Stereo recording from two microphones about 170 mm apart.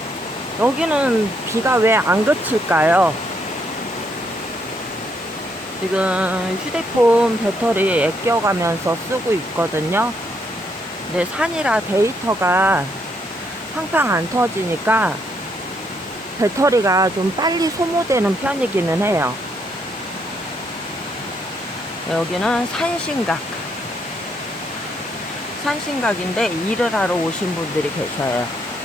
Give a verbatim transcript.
여기는 비가 왜 안 그칠까요? 지금 휴대폰 배터리 아껴가면서 쓰고 있거든요. 근데 산이라 데이터가 팡팡 안 터지니까 배터리가 좀 빨리 소모되는 편이기는 해요. 여기는 산신각. 산신각인데 일을 하러 오신 분들이 계셔요.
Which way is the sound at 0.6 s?
5° right (ahead or behind).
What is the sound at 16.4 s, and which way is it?
Speech, 20° right (ahead or behind).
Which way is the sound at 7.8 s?
10° right (ahead or behind).